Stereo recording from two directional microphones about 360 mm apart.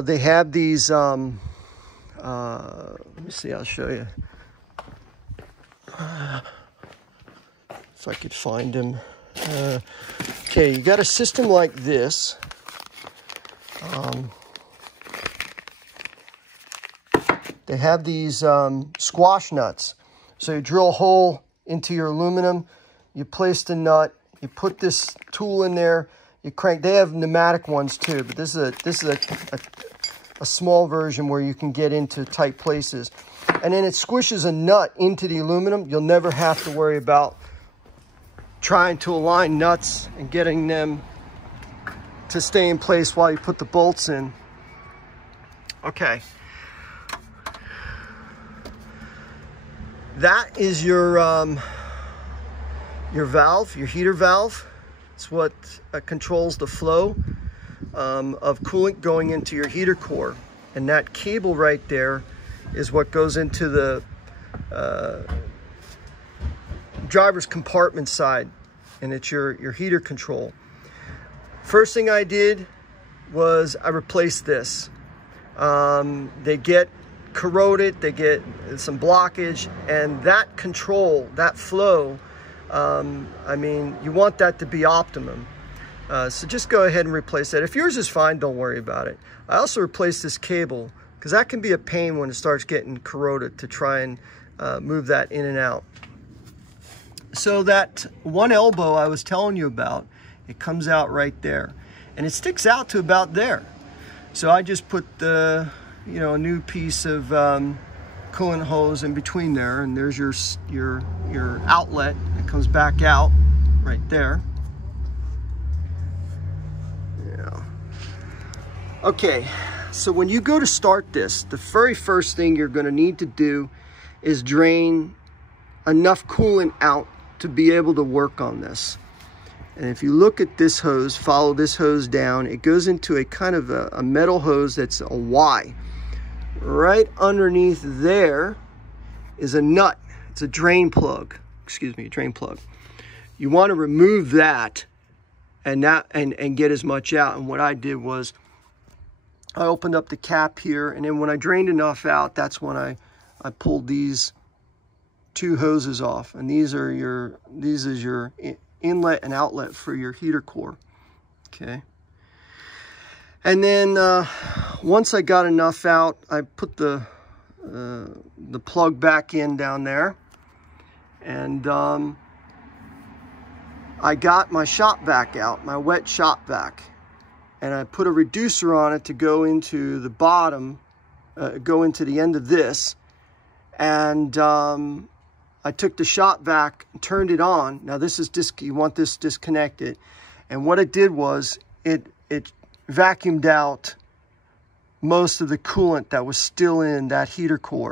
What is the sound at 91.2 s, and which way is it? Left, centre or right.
Speech, left.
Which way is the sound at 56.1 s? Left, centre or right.
Centre.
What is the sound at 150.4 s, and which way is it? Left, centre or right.
Speech, centre.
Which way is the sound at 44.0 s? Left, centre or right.
Centre.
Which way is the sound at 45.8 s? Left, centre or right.
Centre.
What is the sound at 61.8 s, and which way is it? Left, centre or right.
Speech, centre.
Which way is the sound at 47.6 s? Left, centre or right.
Centre.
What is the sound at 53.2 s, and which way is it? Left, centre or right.
Speech, centre.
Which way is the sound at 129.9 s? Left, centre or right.
Centre.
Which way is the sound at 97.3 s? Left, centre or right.
Centre.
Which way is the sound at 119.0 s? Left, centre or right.
Centre.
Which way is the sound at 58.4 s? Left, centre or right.
Centre.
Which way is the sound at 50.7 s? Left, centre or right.
Centre.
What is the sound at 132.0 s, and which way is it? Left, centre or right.
Speech, centre.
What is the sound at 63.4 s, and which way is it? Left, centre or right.
Speech, left.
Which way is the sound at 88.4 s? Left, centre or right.
Centre.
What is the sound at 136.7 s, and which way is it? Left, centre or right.
Speech, centre.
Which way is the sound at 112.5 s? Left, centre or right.
Centre.